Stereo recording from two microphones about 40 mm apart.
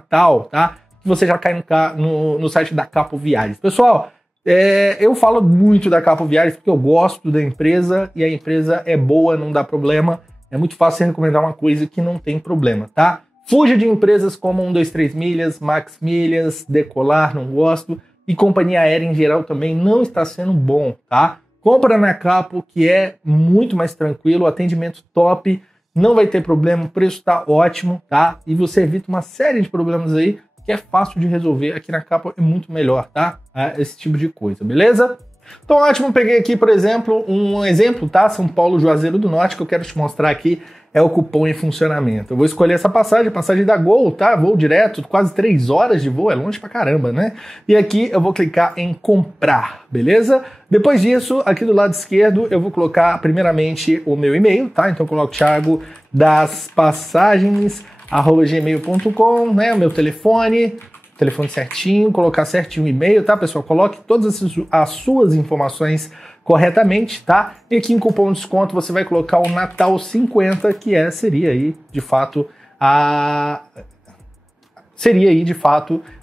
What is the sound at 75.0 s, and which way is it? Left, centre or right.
Speech, centre.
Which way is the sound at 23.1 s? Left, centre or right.
Centre.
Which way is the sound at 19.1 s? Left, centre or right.
Centre.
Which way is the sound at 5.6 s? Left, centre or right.
Left.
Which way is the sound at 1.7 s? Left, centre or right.
Centre.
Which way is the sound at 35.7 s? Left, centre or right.
Centre.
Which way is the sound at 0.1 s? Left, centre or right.
Centre.